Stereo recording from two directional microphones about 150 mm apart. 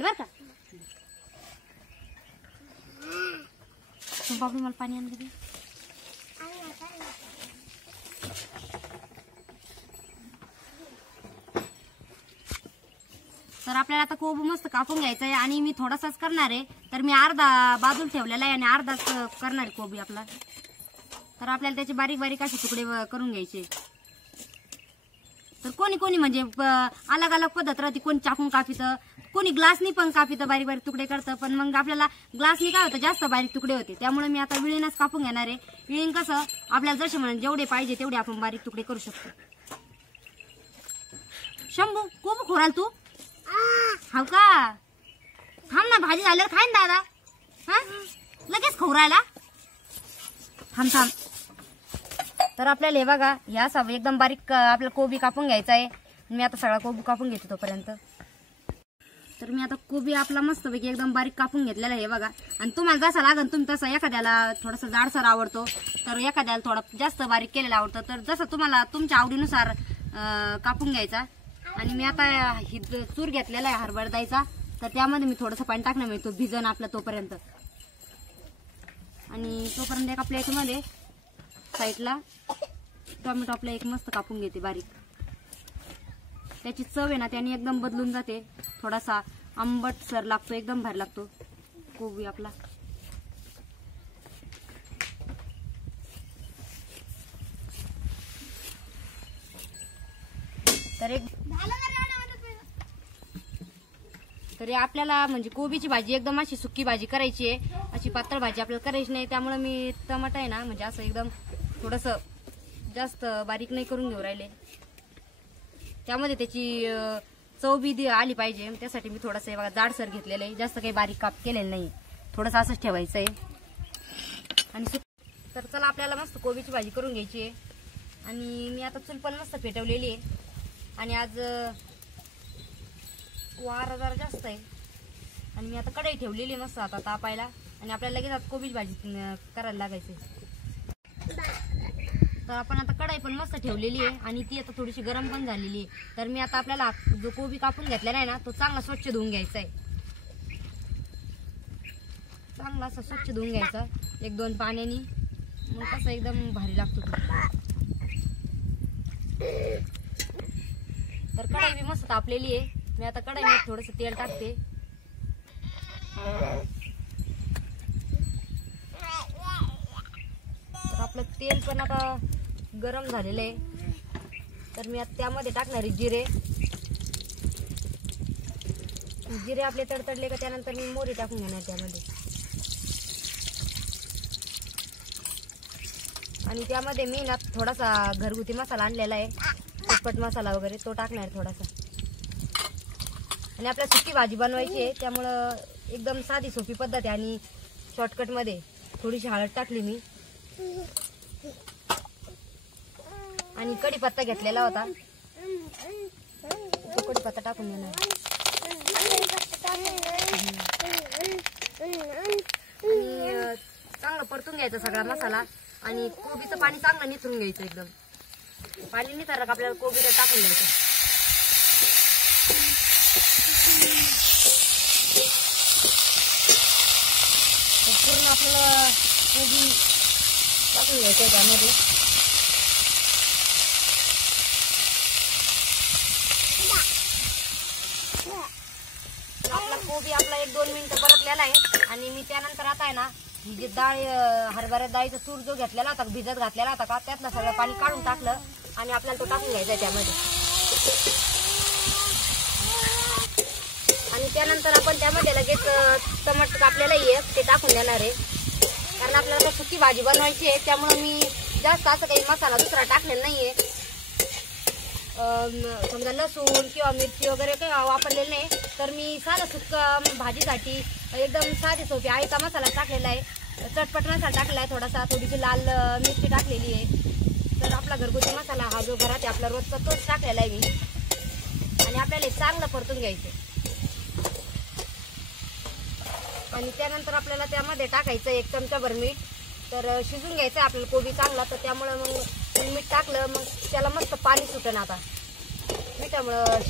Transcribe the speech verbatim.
बरं का बाबू मला पाणी आणलं दे तर आपल्याला आता कोबू मस्त कापून घ्यायचं आहे आणि मी थोडासाच करणार आहे तर मी अर्धा बाजूला ठेवलेला आहे आणि अर्धाच करणार आहे कोबी आपला तर आपल्याला त्याचे बारीक बारीक असे तुकडे करून घ्यायचे तर कोणी कोणी म्हणजे अलग अलग पद्धत राहते कोणी चाकून कापितं कोणी ग्लासनी पण कापितं बारीक बारीक तुकडे करतं पण मग आपल्याला ग्लासनी काय होतं जास्त बारीक तुकडे होते त्यामुळे मी आता विळीनच कापून घेणार आहे विळीन कसं आपल्याला जसे म्हणून जेवढे पाहिजे तेवढे आपण बारीक तुकडे करू शकतो शंभू कोबू खोराल तू हा का थांब ना भाजी झाल्यावर खाईन दादा हा लगेच खोरायला थांब थांब तर आपल्याला हे बघा ह्या सब एकदम बारीक आपल्याला कोबी कापून घ्यायचा आहे मी आता सगळा कोबी कापून घेतो तोपर्यंत तर मी आता कोबी आपला मस्तपैकी एकदम बारीक कापून घेतलेला आहे बघा आणि तुम्हाला जसा लागेल तुम्ही तसं एखाद्याला थोडासा जाडसर आवडतो तर एखाद्याला थोडा जास्त बारीक केलेला आवडतं तर जसं तुम्हाला तुमच्या आवडीनुसार कापून घ्यायचा आणि मी आता ही चूर घेतलेला आहे हरभरा डाळीचा तर त्यामध्ये मी थोडंसं पाणी टाकणार म्हणजे तो भिजन आपला तोपर्यंत आणि तोपर्यंत एक आपल्या याच्यामध्ये साईडला टोमॅटो आपला एक मस्त कापून घेते बारीक त्याची चव आहे ना त्याने एकदम बदलून जाते थोडासा आंबट सर लागतो एकदम भारी लागतो कोबी आपला तर एक तरी आपल्याला म्हणजे कोबीची भाजी एकदम अशी सुकी भाजी करायची आहे अशी पातळ भाजी आपल्याला करायची नाही त्यामुळे मी टमाटा आहे ना म्हणजे असं एकदम थोडंसं जास्त बारीक नाही करून घेऊ राहिले त्यामध्ये त्याची चव बी आली पाहिजे त्यासाठी मी थोडंसं बघा जाडसर घेतलेलं आहे जास्त काही बारीक काप केलेलं नाही थोडंसं असंच ठेवायचं आहे आणि तर चला आपल्याला मस्त कोबीची भाजी करून घ्यायची आहे आणि मी आता चूल पण मस्त पेटवलेली आहे आणि आज वारा जरा जास्त आहे आणि मी आता कढई ठेवलेली मस्त आता तापायला आणि आपल्याला लगेच आता कोबीची भाजी करायला लागायची तर आपण आता कढई पण मस्त ठेवलेली आहे आणि ती आता थोडीशी गरम पण झालेली आहे तर मी आता आपल्याला जो कोबी कापून घेतलेला आहे ना तो चांगला स्वच्छ धुवून घ्यायचा आहे चांगला असं स्वच्छ धुवून घ्यायचा एक दोन पाण्याने मग कसं एकदम भारी लागतो तर कढई बी मस्त तापलेली आहे मी आता कढईमध्ये थोडंसं तेल टाकते तर आपलं तेल पण आता गरम झालेलं आहे तर मी आता त्यामध्ये टाकणारी जिरे जिरे आपले तडतडले का त्यानंतर मी मोहरी टाकून घेणार त्यामध्ये आणि त्यामध्ये मी ना थोडासा घरगुती मसाला आणलेला आहे चटपट मसाला वगैरे तो टाकणार थोडासा आणि आपल्याला सुकी भाजी बनवायची आहे त्यामुळं एकदम साधी सोपी पद्धत आहे आणि शॉर्टकटमध्ये थोडीशी हळद टाकली मी आणि कढीपत्ता घेतलेला होता तो कढीपत्ता टाकून देणार आणि चांगलं परतून घ्यायचा सगळा मसाला आणि कोबीचं पाणी चांगलं निथरून घ्यायचं एकदम पाणी निथरलं का आपल्याला कोबीला टाकून घ्यायचं पूर्ण आपल्याला कोबी टाकून घ्यायचं त्यामध्ये आपला कोबी आपला एक दोन मिनिटं परतलेला आहे आणि मी त्यानंतर आता आहे ना ही जी डाळ हरभरा डाळीचा चूर जो घेतलेला होता भिजत घातलेला होता का त्यातलं सगळं पाणी काढून टाकलं आणि आपल्याला तो टाकून घ्यायचा त्यामध्ये आणि त्यानंतर आपण त्यामध्ये लगेच टमाटर कापलेला आहे ते टाकून देणार आहे कारण आपल्याला सुकी भाजी बनवायची आहे त्यामुळे मी जास्त असं काही मसाला दुसरा टाकलेला नाहीये समजा लसूण किंवा मिरची वगैरे काही वापरलेलं नाही तर मी साधं सुक्का भाजीसाठी एकदम साधी सोपी आयता मसाला टाकलेला आहे चटपट मसाला टाकला आहे थोडासा थोडीशी लाल मिरची टाकलेली आहे तर आपला घरगुती मसाला हा जो घरात आहे आपला रोजचा तोच टाकलेला आहे मी आणि आपल्याला चांगलं परतून घ्यायचं आणि त्यानंतर आपल्याला त्यामध्ये टाकायचं एक चमचाभर मीठ तर शिजून घ्यायचं आपल्याला कोबी चांगला तर त्यामुळे मग मीठ टाकलं मग त्याला मस्त पाणी सुटन आता मिठामुळं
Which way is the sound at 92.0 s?
5° right (ahead or behind).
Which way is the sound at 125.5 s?
20° right (ahead or behind).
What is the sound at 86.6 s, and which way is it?
A woman's voice, centre (ahead or behind).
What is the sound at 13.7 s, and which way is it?
Speech, centre (ahead or behind).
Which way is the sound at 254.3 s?
40° right (ahead or behind).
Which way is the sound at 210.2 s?
5° left (ahead or behind).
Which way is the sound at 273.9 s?
5° right (ahead or behind).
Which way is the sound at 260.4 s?
25° right (ahead or behind).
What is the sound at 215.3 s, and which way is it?
Speech, 20° right (ahead or behind).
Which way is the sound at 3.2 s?
20° right (ahead or behind).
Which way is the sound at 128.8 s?
10° right (ahead or behind).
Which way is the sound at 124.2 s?
45° right (ahead or behind).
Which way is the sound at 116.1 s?
5° right (ahead or behind).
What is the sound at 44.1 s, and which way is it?
A man's voice, centre (ahead or behind).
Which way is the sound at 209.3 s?
40° right (ahead or behind).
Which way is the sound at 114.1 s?
5° right (ahead or behind).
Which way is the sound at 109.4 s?
5° right (ahead or behind).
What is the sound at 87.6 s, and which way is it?
Speech, 15° right (ahead or behind).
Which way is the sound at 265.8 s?
10° right (ahead or behind).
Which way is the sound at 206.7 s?
30° right (ahead or behind).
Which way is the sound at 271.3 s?
10° right (ahead or behind).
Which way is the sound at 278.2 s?
5° right (ahead or behind).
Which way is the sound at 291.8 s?
15° right (ahead or behind).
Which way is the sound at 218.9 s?
15° right (ahead or behind).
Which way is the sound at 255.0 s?
45° right (ahead or behind).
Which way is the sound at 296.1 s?
35° right (ahead or behind).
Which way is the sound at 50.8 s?
Centre (ahead or behind).